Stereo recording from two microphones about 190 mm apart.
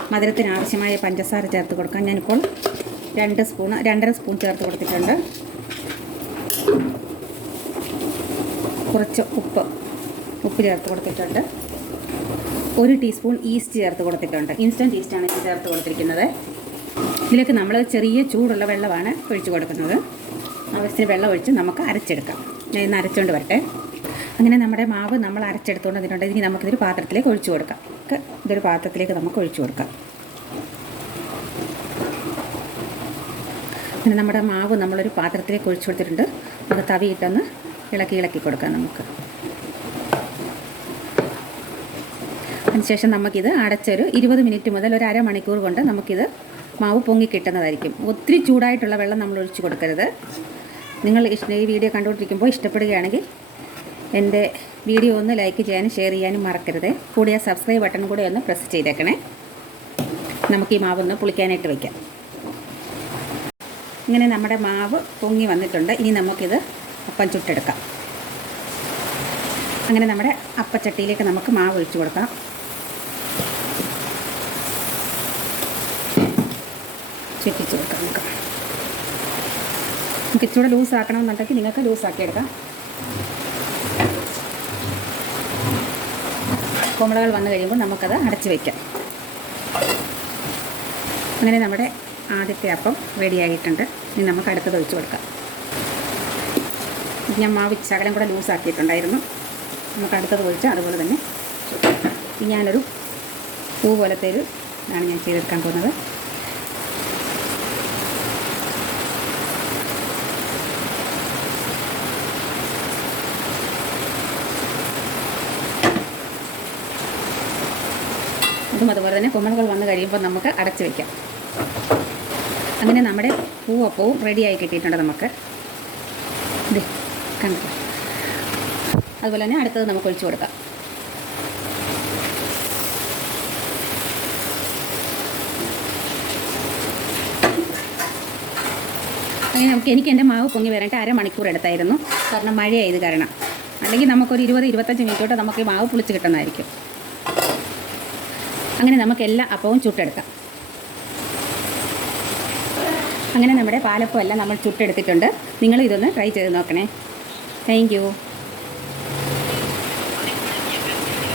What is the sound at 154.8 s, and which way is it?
Speech, 45° right (ahead or behind).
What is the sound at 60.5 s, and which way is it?
A woman's voice, 45° right (ahead or behind).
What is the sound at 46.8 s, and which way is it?
A woman's voice, 50° right (ahead or behind).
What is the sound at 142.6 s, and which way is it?
Speech, 50° right (ahead or behind).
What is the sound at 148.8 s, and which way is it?
Speech, 40° right (ahead or behind).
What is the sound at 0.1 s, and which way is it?
A woman's voice, 60° right (ahead or behind).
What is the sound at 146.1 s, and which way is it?
Speech, 55° right (ahead or behind).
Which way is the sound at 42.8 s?
50° right (ahead or behind).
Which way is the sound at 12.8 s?
50° right (ahead or behind).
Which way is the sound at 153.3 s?
40° right (ahead or behind).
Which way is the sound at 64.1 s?
55° right (ahead or behind).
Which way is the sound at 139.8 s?
50° right (ahead or behind).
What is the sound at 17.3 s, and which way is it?
Speech, 50° right (ahead or behind).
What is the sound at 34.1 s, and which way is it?
A woman's voice, 55° right (ahead or behind).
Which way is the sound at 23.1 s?
45° right (ahead or behind).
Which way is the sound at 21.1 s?
55° right (ahead or behind).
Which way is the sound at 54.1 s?
50° right (ahead or behind).